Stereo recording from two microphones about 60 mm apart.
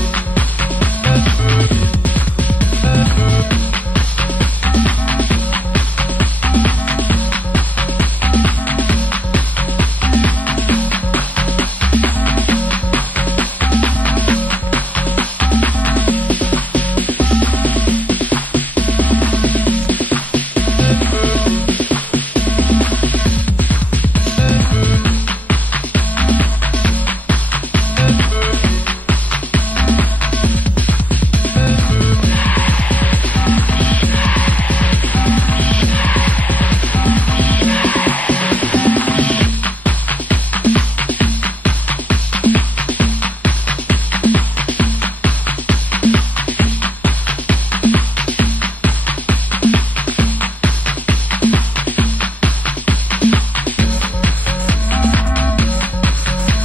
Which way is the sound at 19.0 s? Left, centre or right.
Left.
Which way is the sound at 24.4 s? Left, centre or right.
Left.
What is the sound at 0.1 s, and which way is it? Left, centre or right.
Music, left.